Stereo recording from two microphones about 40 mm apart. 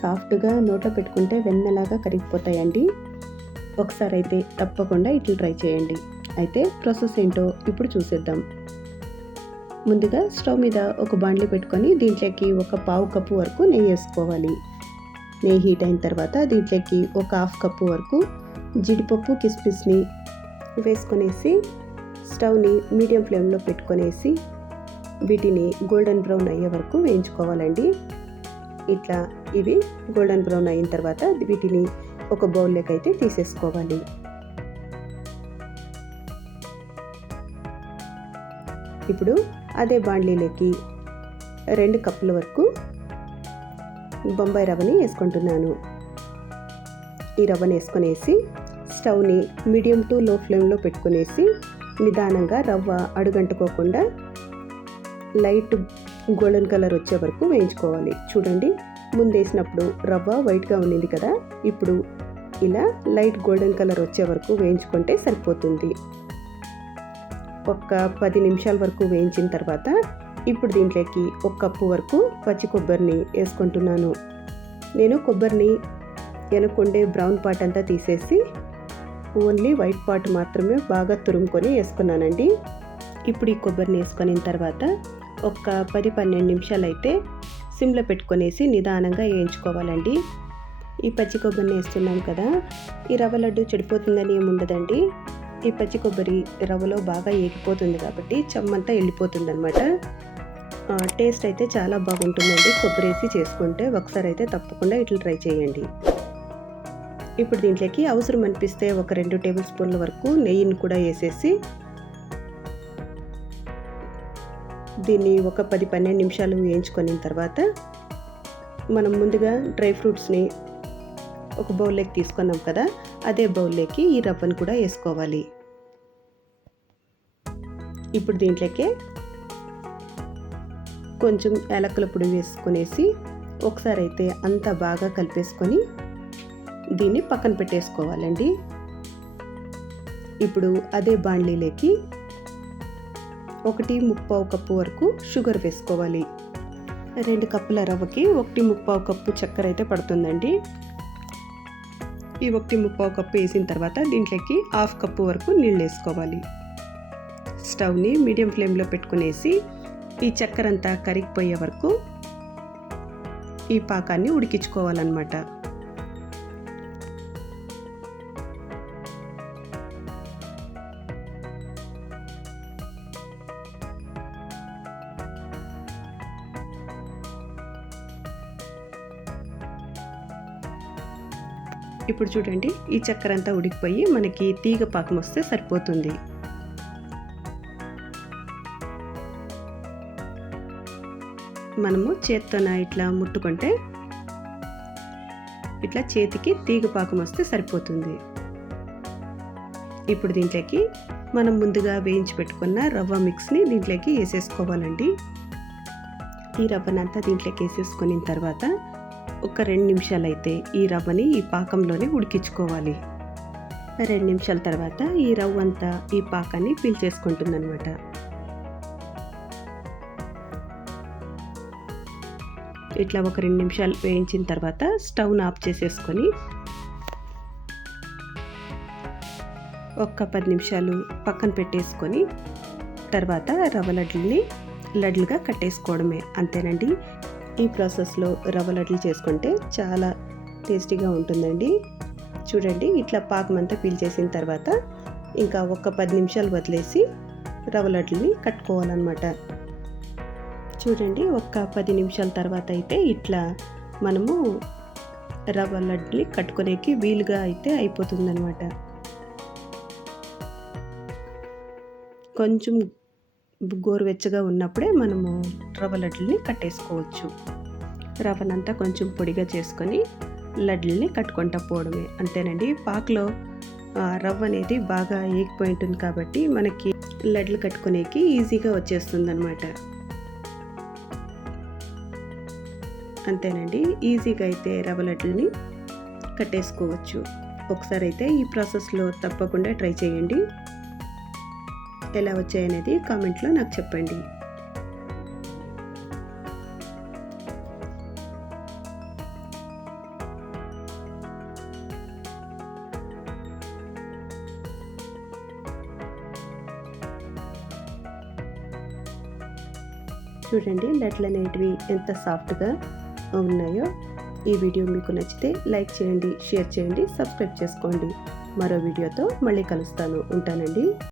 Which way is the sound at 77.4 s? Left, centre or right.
Right.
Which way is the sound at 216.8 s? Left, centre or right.
Right.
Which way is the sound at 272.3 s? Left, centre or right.
Centre.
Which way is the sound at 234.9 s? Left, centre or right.
Right.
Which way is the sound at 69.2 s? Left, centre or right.
Right.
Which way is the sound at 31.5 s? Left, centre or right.
Right.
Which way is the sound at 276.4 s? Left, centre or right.
Centre.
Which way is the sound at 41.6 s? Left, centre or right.
Right.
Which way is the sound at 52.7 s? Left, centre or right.
Right.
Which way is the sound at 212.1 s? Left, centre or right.
Right.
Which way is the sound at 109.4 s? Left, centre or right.
Right.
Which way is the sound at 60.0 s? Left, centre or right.
Right.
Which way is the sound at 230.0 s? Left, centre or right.
Right.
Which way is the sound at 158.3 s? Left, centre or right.
Right.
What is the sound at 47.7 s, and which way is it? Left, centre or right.
Speech, right.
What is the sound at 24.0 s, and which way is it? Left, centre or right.
Speech, right.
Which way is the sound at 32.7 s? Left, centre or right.
Right.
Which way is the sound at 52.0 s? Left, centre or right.
Right.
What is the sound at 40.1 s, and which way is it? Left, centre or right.
Speech, right.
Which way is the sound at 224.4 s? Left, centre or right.
Right.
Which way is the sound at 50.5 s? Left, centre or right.
Right.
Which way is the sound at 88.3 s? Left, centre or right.
Right.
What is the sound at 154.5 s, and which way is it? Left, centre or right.
Speech, right.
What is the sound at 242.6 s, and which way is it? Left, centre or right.
Speech, right.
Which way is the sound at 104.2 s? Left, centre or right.
Right.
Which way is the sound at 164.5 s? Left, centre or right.
Right.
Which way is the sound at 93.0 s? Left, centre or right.
Right.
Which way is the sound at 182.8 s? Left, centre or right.
Right.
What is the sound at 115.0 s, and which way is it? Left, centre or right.
Speech, centre.